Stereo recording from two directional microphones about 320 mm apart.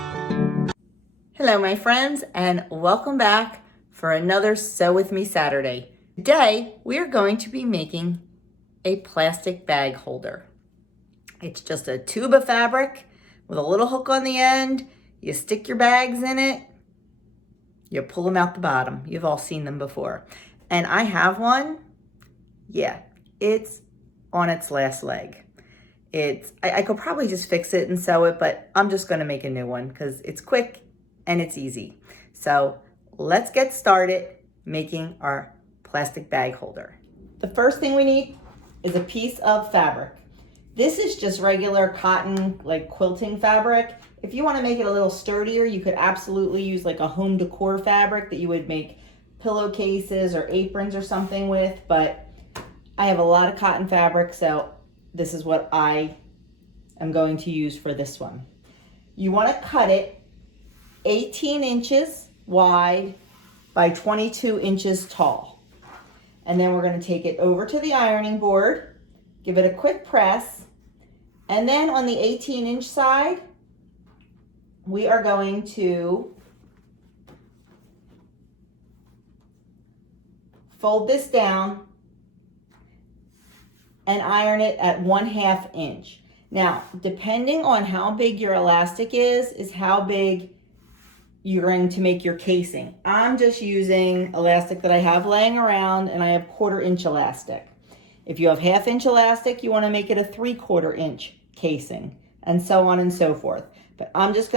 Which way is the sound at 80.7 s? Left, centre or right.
Centre.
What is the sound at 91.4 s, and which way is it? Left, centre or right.
Speech, centre.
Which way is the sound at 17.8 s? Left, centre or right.
Centre.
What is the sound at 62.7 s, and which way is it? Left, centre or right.
A woman's voice, centre.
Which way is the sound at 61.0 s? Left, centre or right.
Centre.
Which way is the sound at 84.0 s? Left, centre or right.
Centre.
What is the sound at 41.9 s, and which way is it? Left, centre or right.
Speech, centre.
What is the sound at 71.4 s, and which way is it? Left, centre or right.
A woman's voice, centre.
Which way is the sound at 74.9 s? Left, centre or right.
Centre.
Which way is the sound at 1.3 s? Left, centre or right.
Centre.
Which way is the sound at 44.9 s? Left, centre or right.
Centre.